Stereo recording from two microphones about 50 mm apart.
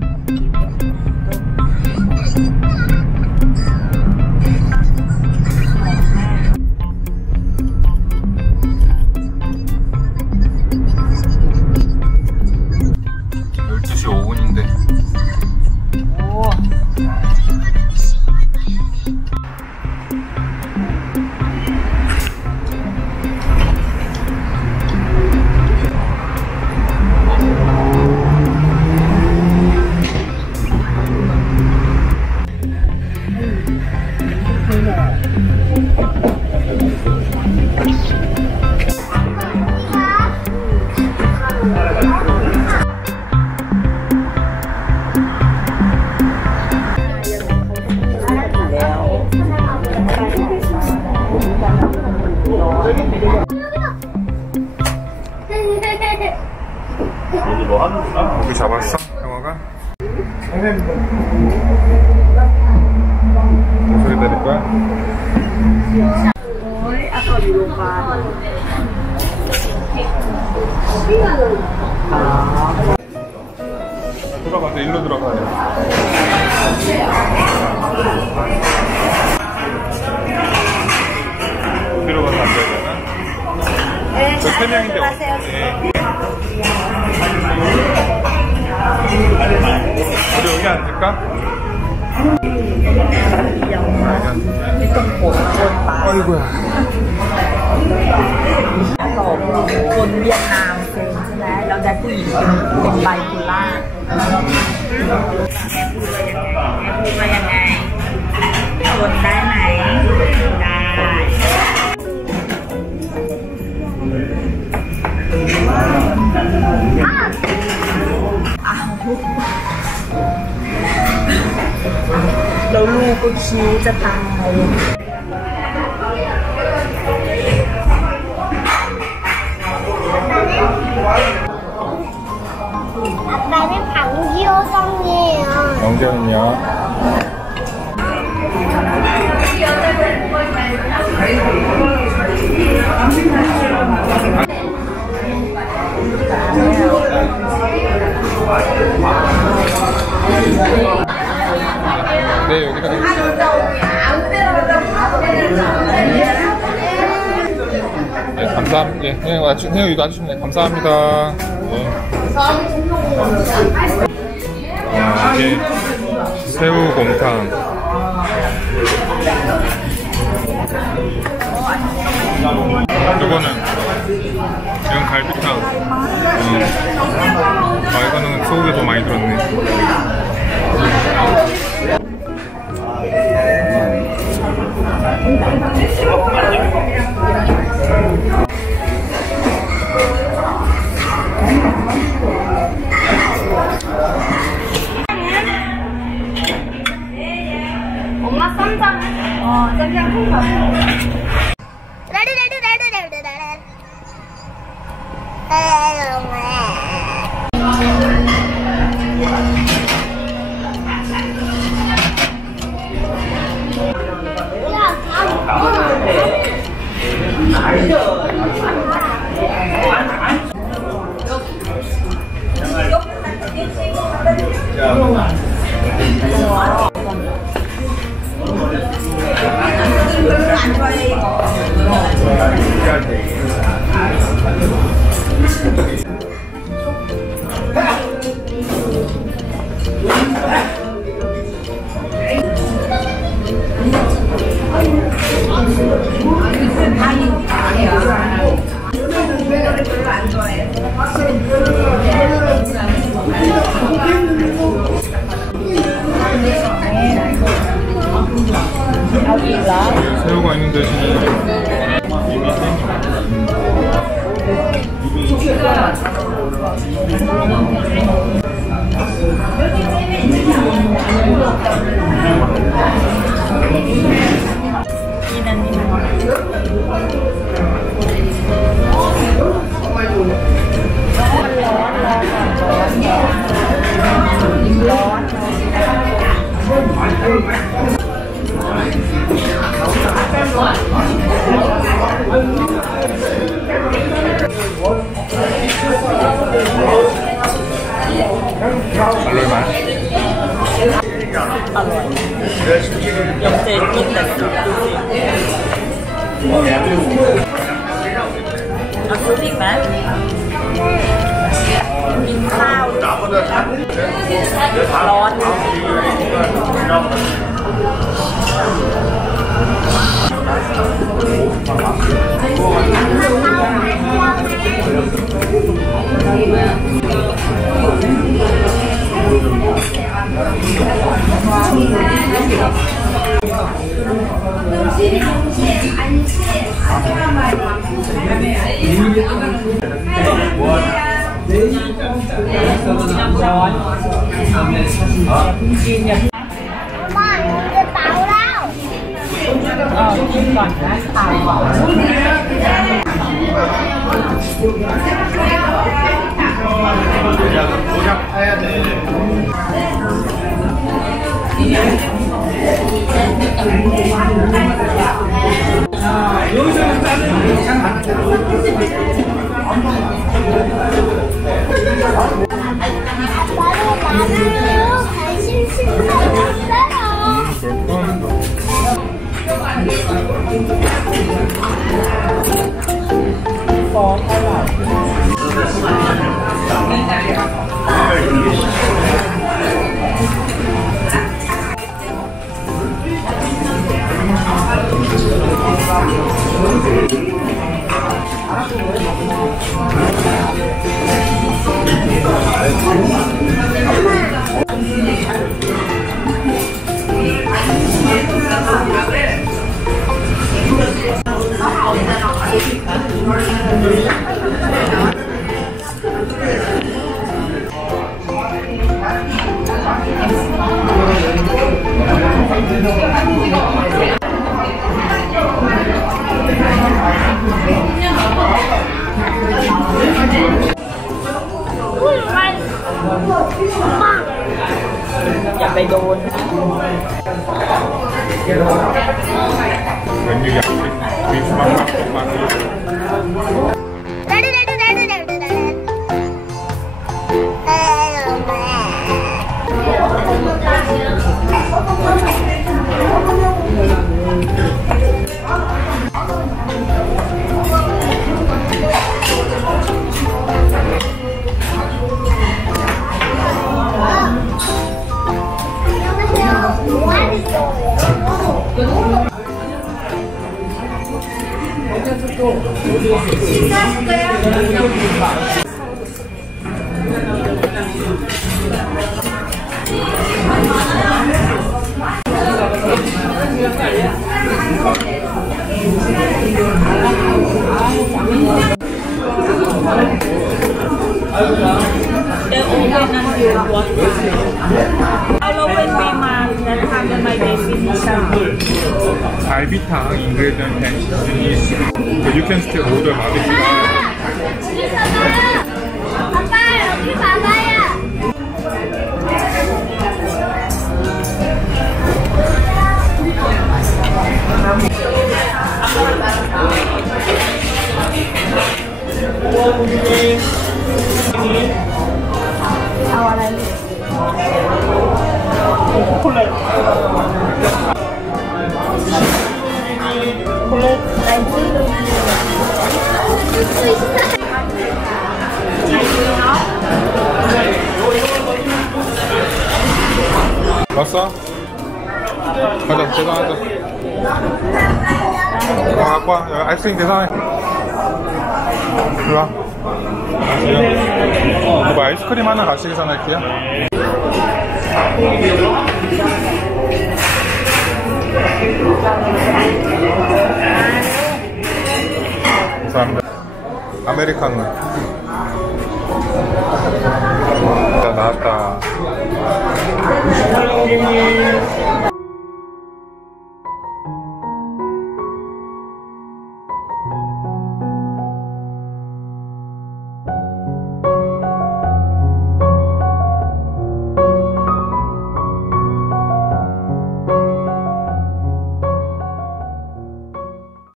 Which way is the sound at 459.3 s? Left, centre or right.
Centre.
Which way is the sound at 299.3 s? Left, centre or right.
Centre.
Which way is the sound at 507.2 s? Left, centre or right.
Centre.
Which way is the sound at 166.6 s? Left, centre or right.
Left.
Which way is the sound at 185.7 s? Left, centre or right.
Left.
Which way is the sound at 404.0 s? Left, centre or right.
Centre.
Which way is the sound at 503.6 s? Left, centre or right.
Left.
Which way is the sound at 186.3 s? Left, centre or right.
Left.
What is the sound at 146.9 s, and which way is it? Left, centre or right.
Chatter, centre.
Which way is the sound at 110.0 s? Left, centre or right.
Centre.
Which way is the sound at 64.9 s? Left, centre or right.
Centre.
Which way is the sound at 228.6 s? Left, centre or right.
Centre.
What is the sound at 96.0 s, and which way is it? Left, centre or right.
A man's voice, right.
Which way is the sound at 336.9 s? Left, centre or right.
Centre.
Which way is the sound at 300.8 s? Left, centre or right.
Centre.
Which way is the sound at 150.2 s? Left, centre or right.
Centre.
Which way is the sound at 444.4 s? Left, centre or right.
Right.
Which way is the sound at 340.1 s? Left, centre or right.
Centre.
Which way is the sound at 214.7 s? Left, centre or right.
Right.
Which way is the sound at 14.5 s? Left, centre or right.
Centre.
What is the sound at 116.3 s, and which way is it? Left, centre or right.
Music, right.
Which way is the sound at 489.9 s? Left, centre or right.
Centre.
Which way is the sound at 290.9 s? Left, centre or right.
Right.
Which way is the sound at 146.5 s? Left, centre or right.
Right.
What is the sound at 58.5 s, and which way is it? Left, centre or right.
Speech, right.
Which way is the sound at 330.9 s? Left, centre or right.
Centre.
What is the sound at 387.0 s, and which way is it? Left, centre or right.
Music, centre.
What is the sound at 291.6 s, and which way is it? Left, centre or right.
Chatter, centre.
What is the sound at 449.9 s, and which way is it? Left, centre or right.
Chatter, centre.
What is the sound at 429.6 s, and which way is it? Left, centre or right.
Music, centre.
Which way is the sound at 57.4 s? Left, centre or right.
Right.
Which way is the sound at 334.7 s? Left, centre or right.
Centre.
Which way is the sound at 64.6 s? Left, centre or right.
Centre.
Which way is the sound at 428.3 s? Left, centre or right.
Right.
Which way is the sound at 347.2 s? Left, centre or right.
Right.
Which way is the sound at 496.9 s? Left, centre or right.
Centre.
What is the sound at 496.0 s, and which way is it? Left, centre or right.
Speech, centre.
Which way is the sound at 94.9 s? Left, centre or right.
Right.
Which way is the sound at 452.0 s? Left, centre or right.
Centre.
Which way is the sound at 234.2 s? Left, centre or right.
Centre.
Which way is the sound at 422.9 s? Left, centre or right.
Centre.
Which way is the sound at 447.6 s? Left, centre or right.
Right.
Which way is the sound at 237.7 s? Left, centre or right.
Right.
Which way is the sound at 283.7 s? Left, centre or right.
Centre.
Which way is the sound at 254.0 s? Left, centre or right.
Centre.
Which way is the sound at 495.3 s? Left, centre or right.
Centre.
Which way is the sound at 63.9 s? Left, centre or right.
Right.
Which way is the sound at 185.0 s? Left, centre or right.
Centre.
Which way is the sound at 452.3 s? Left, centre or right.
Centre.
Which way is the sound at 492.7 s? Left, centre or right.
Centre.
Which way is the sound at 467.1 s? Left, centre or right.
Left.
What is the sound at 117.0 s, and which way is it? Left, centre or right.
Music, right.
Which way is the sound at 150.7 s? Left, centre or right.
Right.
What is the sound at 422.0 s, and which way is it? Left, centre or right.
Music, centre.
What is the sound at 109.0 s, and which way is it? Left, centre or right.
Speech, centre.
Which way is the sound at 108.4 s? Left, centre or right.
Right.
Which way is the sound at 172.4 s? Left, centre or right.
Centre.